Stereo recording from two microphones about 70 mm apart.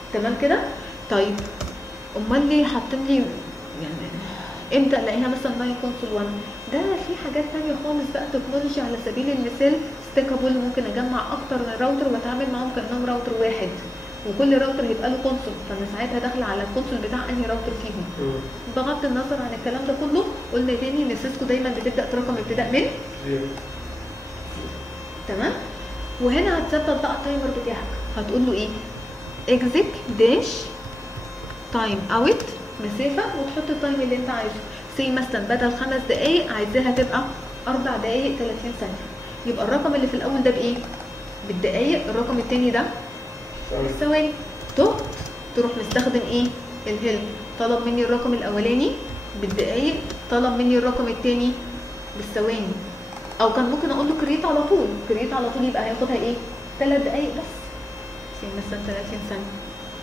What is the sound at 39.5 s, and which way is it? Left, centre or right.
Speech, centre.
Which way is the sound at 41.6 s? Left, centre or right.
Centre.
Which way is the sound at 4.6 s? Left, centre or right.
Centre.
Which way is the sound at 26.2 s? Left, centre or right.
Centre.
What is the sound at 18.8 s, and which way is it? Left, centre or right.
A woman's voice, centre.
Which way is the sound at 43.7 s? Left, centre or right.
Left.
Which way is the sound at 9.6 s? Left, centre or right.
Centre.